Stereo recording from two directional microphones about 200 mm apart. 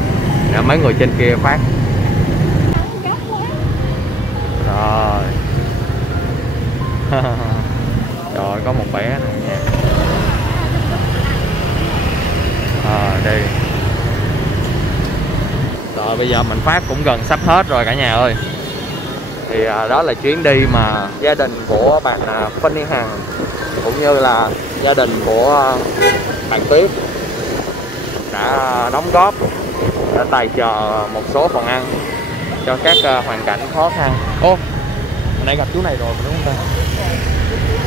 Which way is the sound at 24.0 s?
15° left (ahead or behind).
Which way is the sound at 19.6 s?
5° left (ahead or behind).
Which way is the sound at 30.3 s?
10° left (ahead or behind).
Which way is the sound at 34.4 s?
25° right (ahead or behind).